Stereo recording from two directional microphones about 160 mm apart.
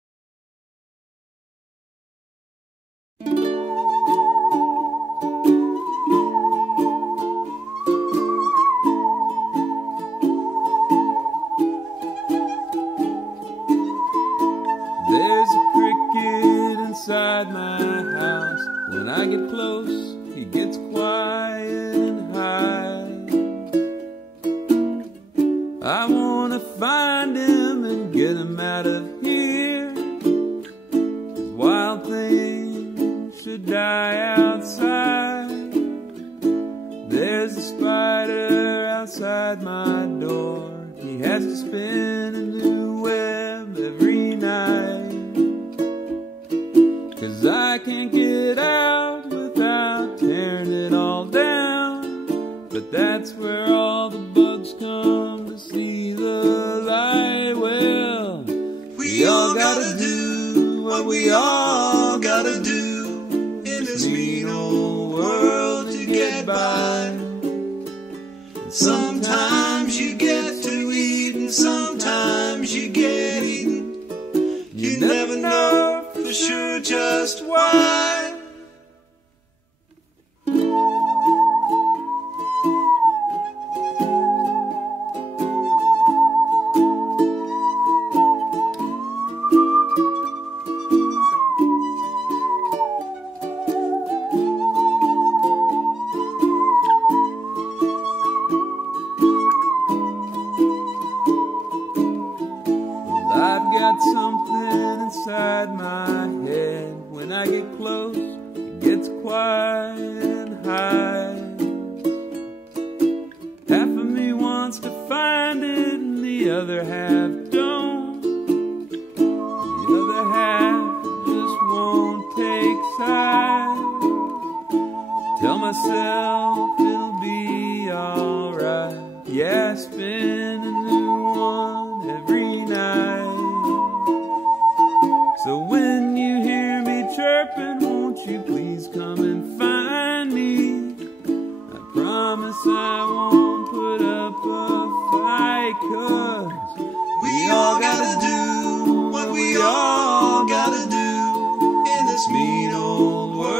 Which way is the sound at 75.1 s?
Centre (ahead or behind).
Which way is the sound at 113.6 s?
15° left (ahead or behind).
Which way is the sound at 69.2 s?
25° left (ahead or behind).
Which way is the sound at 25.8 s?
20° left (ahead or behind).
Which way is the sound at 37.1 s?
15° left (ahead or behind).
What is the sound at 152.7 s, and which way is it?
Music, 20° left (ahead or behind).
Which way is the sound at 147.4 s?
25° left (ahead or behind).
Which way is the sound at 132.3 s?
20° left (ahead or behind).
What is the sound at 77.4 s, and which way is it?
Music, 20° left (ahead or behind).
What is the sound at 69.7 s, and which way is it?
Music, centre (ahead or behind).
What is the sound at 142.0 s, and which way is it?
Music, 25° left (ahead or behind).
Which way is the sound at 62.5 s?
Centre (ahead or behind).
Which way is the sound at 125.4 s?
10° left (ahead or behind).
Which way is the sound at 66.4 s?
25° left (ahead or behind).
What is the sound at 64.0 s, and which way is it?
Music, 20° left (ahead or behind).